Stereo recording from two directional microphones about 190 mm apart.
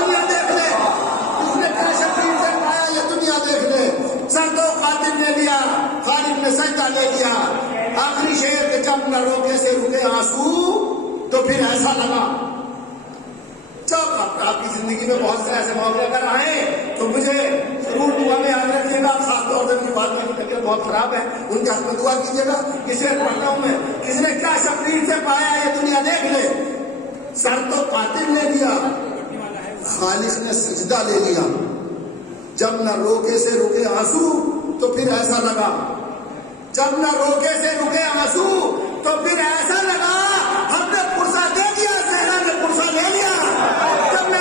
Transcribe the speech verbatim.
ले लिया आखिरी शेर के जब न रोके से रुके आंसू तो फिर ऐसा लगा जब आपकी जिंदगी में बहुत से ऐसे मौके अगर आए तो मुझे जरूर दुआ में याद रखिएगा। खासतौर से मेरी बात की तबीयत बहुत खराब है, उनके हाथ में दुआ कीजिएगा। किसे पढ़ता हूं मैं, किसने क्या शबीर से पाया ये दुनिया देख ले। सर तो कातिल ले लिया, खालिस ने सजदा ले लिया। जब न रोके से रुके आंसू तो फिर ऐसा लगा, जब न रोके से रुके आंसू तो फिर ऐसा लगा हमने पुरसा दे दिया, सेना ने पुरसा ले लिया।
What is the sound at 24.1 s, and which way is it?
Speech, 15° left (ahead or behind).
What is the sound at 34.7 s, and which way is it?
A man's voice, 15° left (ahead or behind).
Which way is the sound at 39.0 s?
15° left (ahead or behind).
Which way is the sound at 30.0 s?
15° left (ahead or behind).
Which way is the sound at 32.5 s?
15° left (ahead or behind).